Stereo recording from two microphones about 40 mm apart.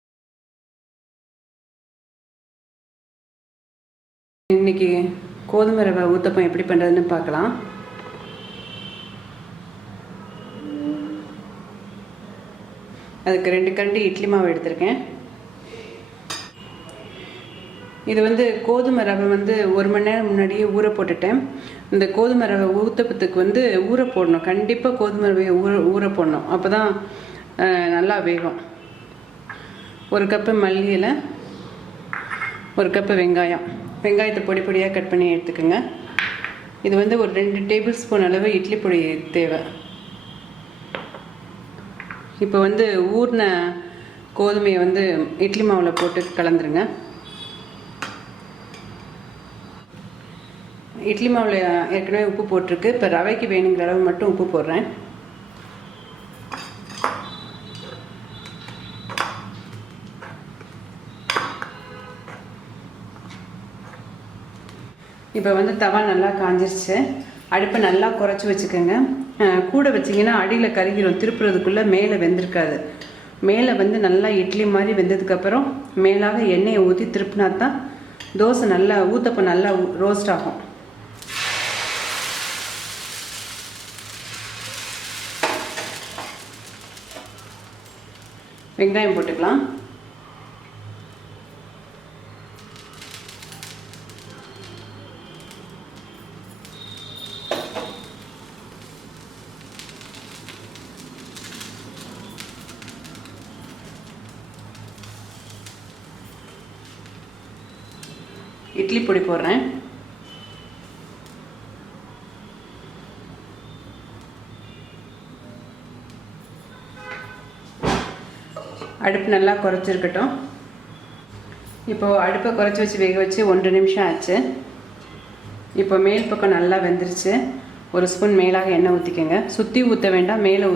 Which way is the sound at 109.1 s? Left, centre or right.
Centre.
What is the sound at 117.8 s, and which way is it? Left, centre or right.
Music, centre.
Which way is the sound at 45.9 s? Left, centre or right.
Centre.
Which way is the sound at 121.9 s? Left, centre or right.
Left.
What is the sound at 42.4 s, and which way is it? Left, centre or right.
Speech, right.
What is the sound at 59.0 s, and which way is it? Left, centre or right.
Ping, centre.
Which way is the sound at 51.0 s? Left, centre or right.
Centre.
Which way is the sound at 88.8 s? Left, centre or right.
Left.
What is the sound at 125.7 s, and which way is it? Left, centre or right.
Speech, left.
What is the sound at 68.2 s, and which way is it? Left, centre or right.
A woman's voice, left.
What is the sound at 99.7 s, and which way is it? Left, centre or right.
Fire, centre.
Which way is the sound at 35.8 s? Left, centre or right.
Centre.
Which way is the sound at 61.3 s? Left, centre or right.
Centre.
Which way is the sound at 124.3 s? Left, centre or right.
Left.